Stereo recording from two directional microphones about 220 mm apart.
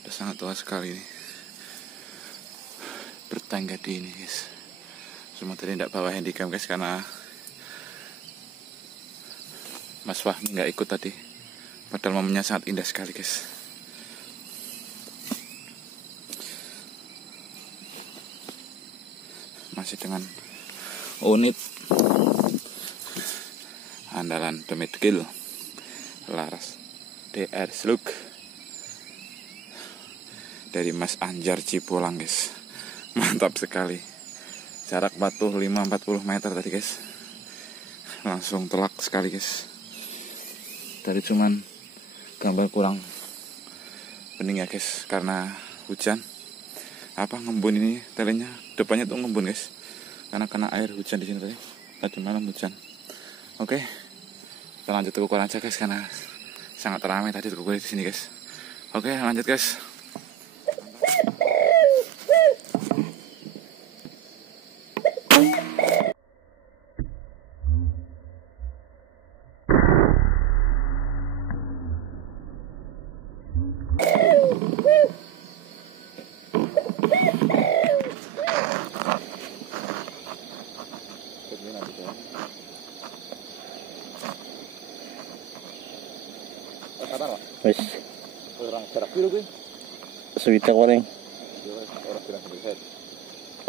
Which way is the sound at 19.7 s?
Centre (ahead or behind).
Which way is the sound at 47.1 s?
5° left (ahead or behind).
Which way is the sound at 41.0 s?
45° left (ahead or behind).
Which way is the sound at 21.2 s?
30° left (ahead or behind).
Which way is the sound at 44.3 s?
Centre (ahead or behind).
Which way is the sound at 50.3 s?
20° right (ahead or behind).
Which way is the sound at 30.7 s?
Centre (ahead or behind).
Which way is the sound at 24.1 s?
Centre (ahead or behind).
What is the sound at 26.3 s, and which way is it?
Speech, centre (ahead or behind).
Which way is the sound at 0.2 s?
5° left (ahead or behind).